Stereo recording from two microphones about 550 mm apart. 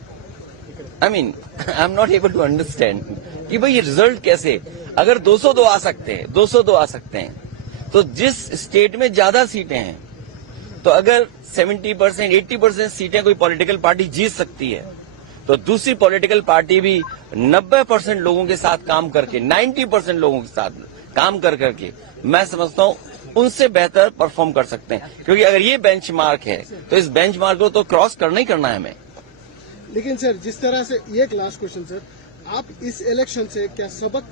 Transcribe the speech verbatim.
I mean I am not able to understand कि भाई ये रिजल्ट कैसे, अगर दो सौ दो आ सकते हैं दो सौ दो आ सकते हैं तो जिस स्टेट में ज्यादा सीटें हैं, तो अगर सत्तर परसेंट अस्सी परसेंट सीटें कोई पॉलिटिकल पार्टी जीत सकती है तो दूसरी पॉलिटिकल पार्टी भी नब्बे परसेंट लोगों के साथ काम करके, नब्बे परसेंट लोगों के साथ काम कर करके मैं समझता हूं उनसे बेहतर परफॉर्म कर सकते हैं। क्योंकि अगर ये बेंचमार्क है तो इस बेंचमार्क को तो क्रॉस करना ही करना है हमें। लेकिन सर जिस तरह से, ये एक लास्ट क्वेश्चन सर, आप इस इलेक्शन से क्या सबक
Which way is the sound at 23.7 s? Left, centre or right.
Right.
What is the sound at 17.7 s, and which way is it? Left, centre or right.
A man's voice, right.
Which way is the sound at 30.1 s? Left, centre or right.
Centre.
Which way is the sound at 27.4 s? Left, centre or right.
Right.